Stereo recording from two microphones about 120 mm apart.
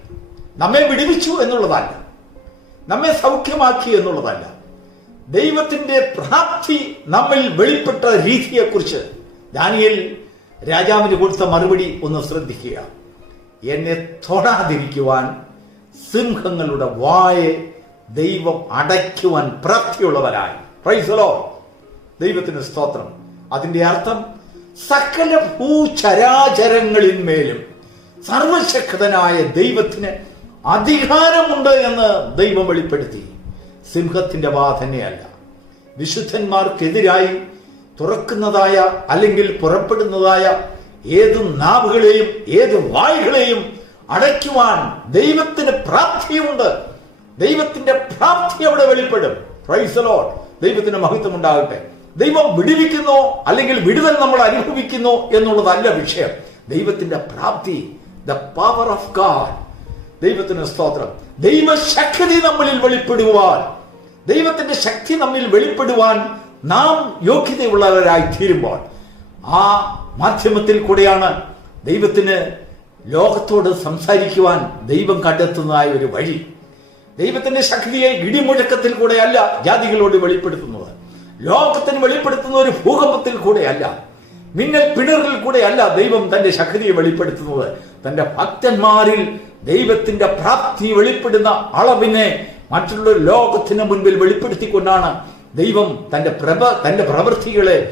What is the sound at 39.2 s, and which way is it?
A man's voice, 30° left (ahead or behind).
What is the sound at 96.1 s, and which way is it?
A man's voice, 30° left (ahead or behind).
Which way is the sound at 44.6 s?
35° left (ahead or behind).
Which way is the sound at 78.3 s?
30° left (ahead or behind).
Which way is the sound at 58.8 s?
25° left (ahead or behind).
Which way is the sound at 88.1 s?
25° left (ahead or behind).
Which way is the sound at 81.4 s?
30° left (ahead or behind).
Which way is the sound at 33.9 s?
35° left (ahead or behind).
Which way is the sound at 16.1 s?
30° left (ahead or behind).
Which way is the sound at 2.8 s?
35° left (ahead or behind).